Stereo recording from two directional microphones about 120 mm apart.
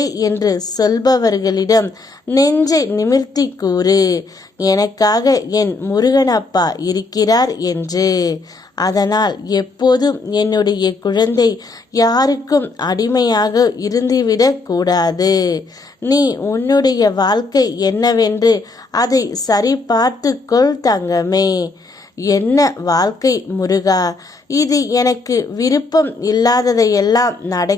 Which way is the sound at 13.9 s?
30° left (ahead or behind).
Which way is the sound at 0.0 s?
30° left (ahead or behind).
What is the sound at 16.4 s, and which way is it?
A woman's voice, 20° left (ahead or behind).